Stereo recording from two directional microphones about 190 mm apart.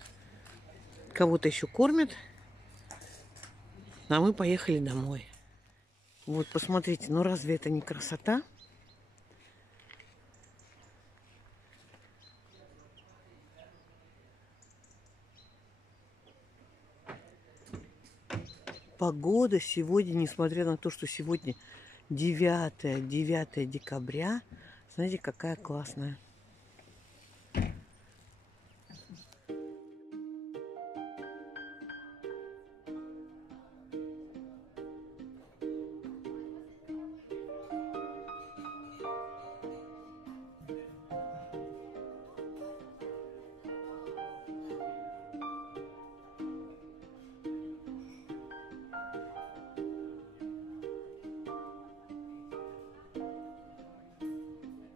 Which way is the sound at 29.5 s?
Centre (ahead or behind).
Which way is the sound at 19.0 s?
15° left (ahead or behind).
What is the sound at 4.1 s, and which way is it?
Speech, centre (ahead or behind).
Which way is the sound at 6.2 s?
15° left (ahead or behind).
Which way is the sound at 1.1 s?
5° left (ahead or behind).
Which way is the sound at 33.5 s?
Centre (ahead or behind).